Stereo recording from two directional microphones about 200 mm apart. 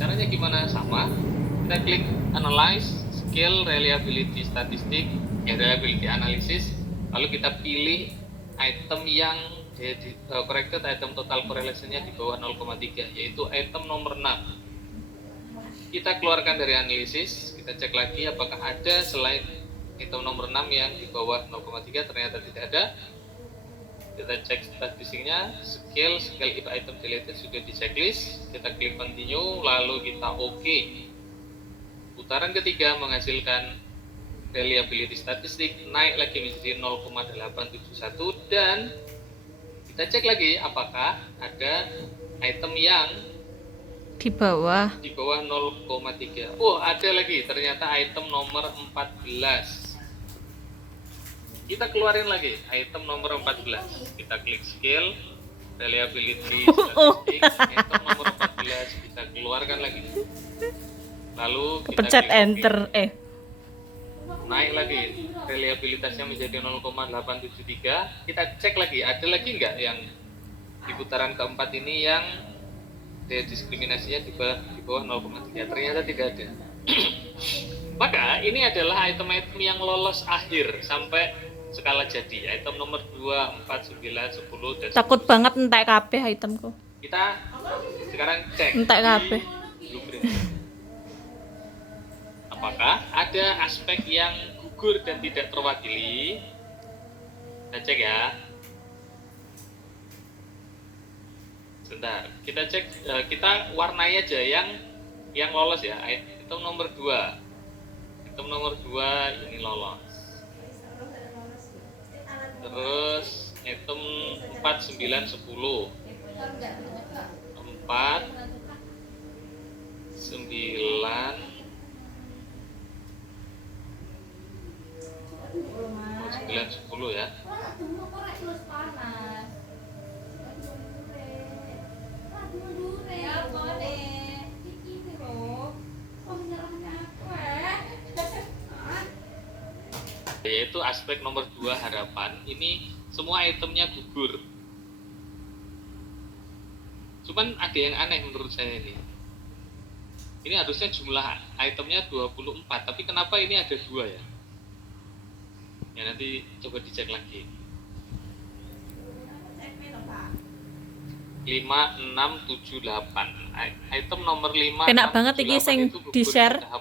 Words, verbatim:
Caranya gimana? Sama. Kita klik analyze, skill, reliability statistik, ya reliability analysis. Lalu kita pilih item yang di, di, uh, corrected item total correlation-nya di bawah nol koma tiga, yaitu item nomor enam. Kita keluarkan dari analisis, kita cek lagi apakah ada selain item nomor enam yang di bawah nol koma tiga, ternyata tidak ada. Kita cek statistiknya, skill, skill if item deleted sudah di checklist, kita klik continue, lalu kita OK. Putaran ketiga menghasilkan reliability statistik naik lagi menjadi nol koma delapan tujuh satu, dan kita cek lagi apakah ada item yang di bawah di bawah nol koma tiga. Oh, ada lagi, ternyata item nomor empat belas. Kita keluarin lagi item nomor empat belas. Kita klik skill, reliability statistik, item nomor empat belas kita keluarkan lagi. Lalu kita pencet enter eh naik lagi reliabilitasnya menjadi nol koma delapan tujuh tiga. Kita cek lagi, ada lagi nggak yang di putaran keempat ini yang diskriminasinya di bawah, di bawah nol koma tiga. Ternyata tidak ada. Maka ini adalah item-item yang lolos akhir sampai skala jadi, item nomor dua, empat, sembilan, sepuluh, dan takut sepuluh. Banget entek kabeh itemku. Kita sekarang cek entek kabeh. Apakah ada aspek yang gugur dan tidak terwakili? Kita cek ya. Sebentar, kita cek, kita warnai aja yang yang lolos ya. Item nomor dua. Item nomor dua ini lolos. Terus item empat, sembilan, sepuluh. empat, sembilan, sembilan, sepuluh ya. Yaitu aspek nomor dua harapan. Ini semua itemnya gugur. Cuman ada yang aneh menurut saya ini. Ini harusnya jumlah itemnya dua puluh empat, tapi kenapa ini ada dua ya? Ya nanti coba dicek lagi. lima, enam, tujuh, delapan. Item nomor lima. Enak banget iki sing di-share.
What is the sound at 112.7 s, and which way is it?
Speech, 5° left (ahead or behind).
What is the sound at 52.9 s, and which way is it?
Speech, 15° left (ahead or behind).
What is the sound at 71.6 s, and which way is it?
A man's voice, centre (ahead or behind).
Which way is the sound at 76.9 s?
Centre (ahead or behind).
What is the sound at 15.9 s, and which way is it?
A man's voice, 5° left (ahead or behind).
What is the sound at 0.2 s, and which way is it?
Vehicle, 5° left (ahead or behind).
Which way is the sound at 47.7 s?
5° left (ahead or behind).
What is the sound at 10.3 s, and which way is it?
A man's voice, 5° left (ahead or behind).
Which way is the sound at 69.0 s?
Centre (ahead or behind).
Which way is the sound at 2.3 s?
Centre (ahead or behind).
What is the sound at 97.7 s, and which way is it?
Speech, 5° left (ahead or behind).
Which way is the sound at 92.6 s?
5° left (ahead or behind).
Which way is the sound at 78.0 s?
Centre (ahead or behind).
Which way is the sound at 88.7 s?
25° left (ahead or behind).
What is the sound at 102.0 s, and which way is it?
Speech, 5° left (ahead or behind).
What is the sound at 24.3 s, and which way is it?
Speech, 5° left (ahead or behind).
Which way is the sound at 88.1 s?
5° left (ahead or behind).